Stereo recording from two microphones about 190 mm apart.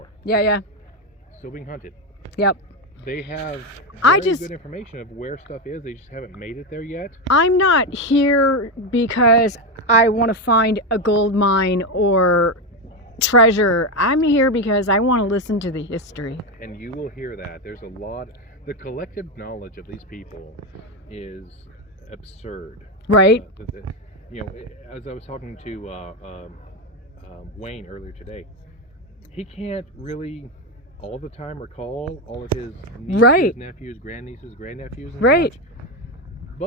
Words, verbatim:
Yeah, yeah. Still being hunted. Yep. They have very I just, good information of where stuff is. They just haven't made it there yet. I'm not here because I want to find a gold mine or treasure. I'm here because I want to listen to the history. And you will hear that. There's a lot. The collective knowledge of these people is absurd. Right. Uh, the, the, you know, as I was talking to uh, um, um, Wayne earlier today, he can't really all the time recall all of his nieces, right. nephews, grandnieces, grandnephews, and right. such.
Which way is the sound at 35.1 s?
60° left (ahead or behind).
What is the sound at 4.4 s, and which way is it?
Speech, 40° left (ahead or behind).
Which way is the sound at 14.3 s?
85° left.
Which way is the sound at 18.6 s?
45° left (ahead or behind).